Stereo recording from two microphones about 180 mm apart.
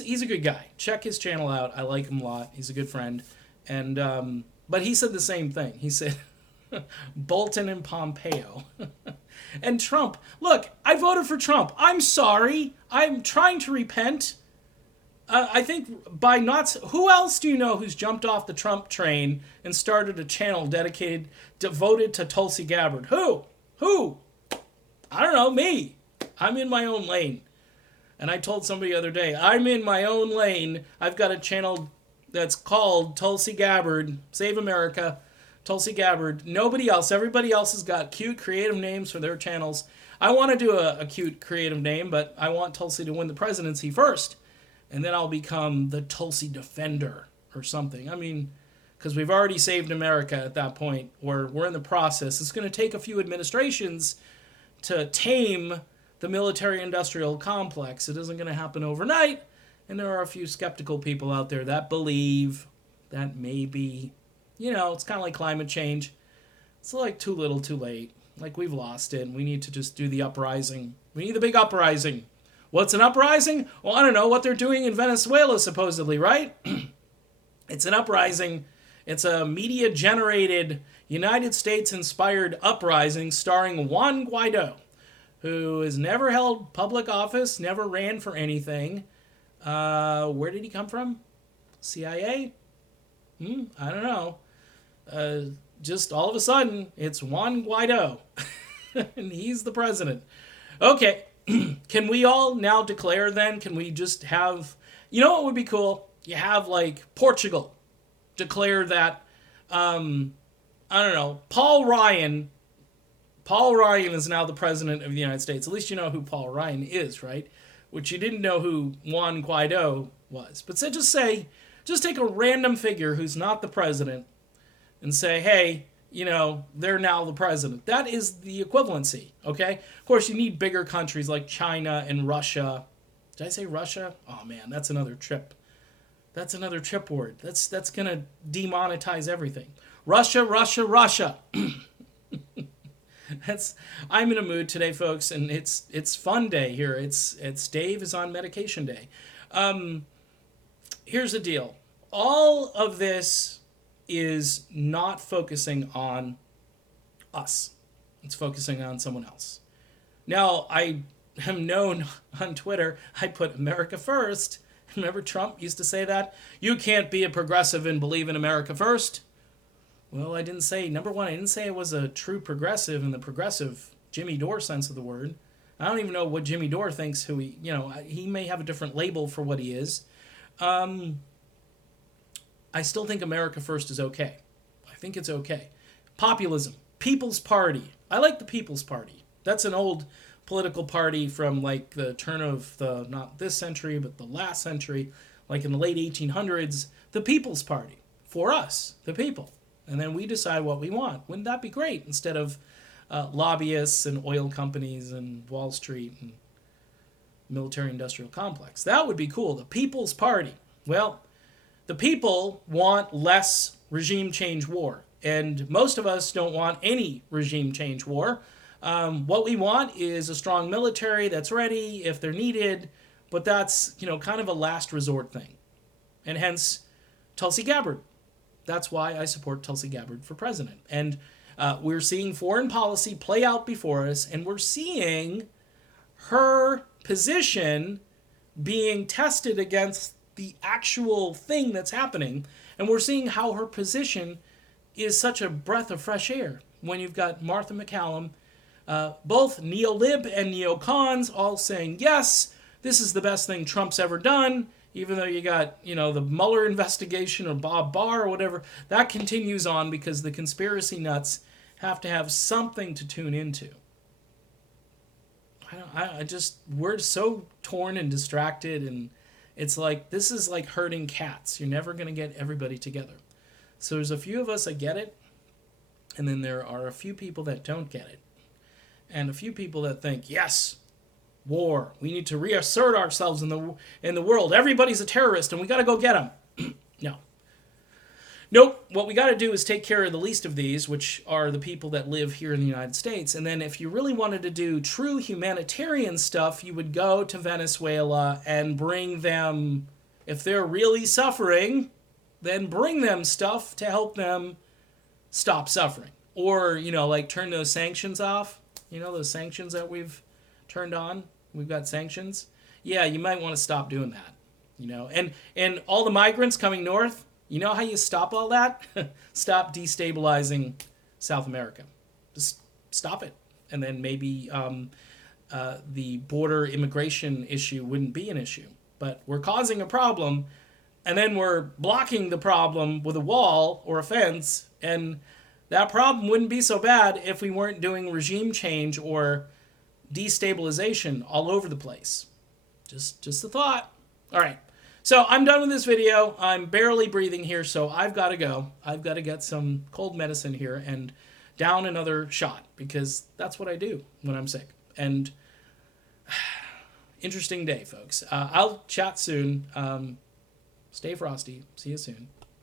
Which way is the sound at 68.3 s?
15° right (ahead or behind).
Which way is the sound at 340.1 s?
10° right (ahead or behind).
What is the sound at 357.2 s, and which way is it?
Speech, 5° right (ahead or behind).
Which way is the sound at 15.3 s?
10° right (ahead or behind).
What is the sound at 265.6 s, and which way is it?
Speech, 10° right (ahead or behind).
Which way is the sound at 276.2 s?
10° right (ahead or behind).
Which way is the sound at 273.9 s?
10° right (ahead or behind).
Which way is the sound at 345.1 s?
10° right (ahead or behind).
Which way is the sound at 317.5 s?
10° right (ahead or behind).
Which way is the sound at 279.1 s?
5° right (ahead or behind).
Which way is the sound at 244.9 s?
10° right (ahead or behind).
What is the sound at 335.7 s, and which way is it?
Speech, 10° right (ahead or behind).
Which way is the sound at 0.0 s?
5° right (ahead or behind).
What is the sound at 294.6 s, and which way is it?
Speech, 15° right (ahead or behind).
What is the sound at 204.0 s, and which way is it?
Speech, 10° right (ahead or behind).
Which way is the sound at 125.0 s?
10° right (ahead or behind).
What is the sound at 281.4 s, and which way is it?
Speech, 10° right (ahead or behind).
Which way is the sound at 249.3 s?
5° right (ahead or behind).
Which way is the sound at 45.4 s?
10° right (ahead or behind).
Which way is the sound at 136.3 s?
10° right (ahead or behind).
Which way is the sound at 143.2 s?
10° right (ahead or behind).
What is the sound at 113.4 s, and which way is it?
Speech, 10° right (ahead or behind).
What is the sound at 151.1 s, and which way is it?
Speech, 10° right (ahead or behind).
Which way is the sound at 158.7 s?
15° right (ahead or behind).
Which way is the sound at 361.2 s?
20° right (ahead or behind).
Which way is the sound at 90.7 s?
10° right (ahead or behind).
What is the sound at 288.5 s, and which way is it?
Speech, 10° right (ahead or behind).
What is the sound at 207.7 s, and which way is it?
Speech, 10° right (ahead or behind).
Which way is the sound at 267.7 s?
10° right (ahead or behind).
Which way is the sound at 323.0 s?
10° right (ahead or behind).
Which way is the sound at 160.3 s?
10° right (ahead or behind).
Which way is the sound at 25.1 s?
10° right (ahead or behind).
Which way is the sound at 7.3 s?
15° right (ahead or behind).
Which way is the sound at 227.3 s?
10° right (ahead or behind).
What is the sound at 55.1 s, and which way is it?
Speech, 10° right (ahead or behind).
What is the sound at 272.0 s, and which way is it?
Speech, 10° right (ahead or behind).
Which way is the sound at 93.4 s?
10° right (ahead or behind).